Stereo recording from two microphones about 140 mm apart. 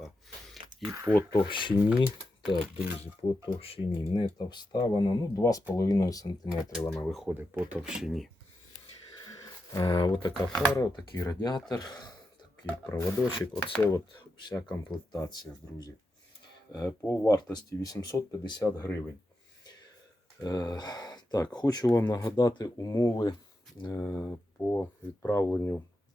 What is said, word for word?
І по товщині, так, друзі, по товщині не товста вона, ну два з половиною сантиметри вона виходить по товщині. Е, ось така фара, ось такий радіатор, такий проводочок. Оце от вся комплектація, друзі. Е, по вартості вісімсот п'ятдесят гривень. Е, так, хочу вам нагадати умови е, по відправленню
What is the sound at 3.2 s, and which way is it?
Speech, 40° left (ahead or behind).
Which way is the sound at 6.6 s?
5° right (ahead or behind).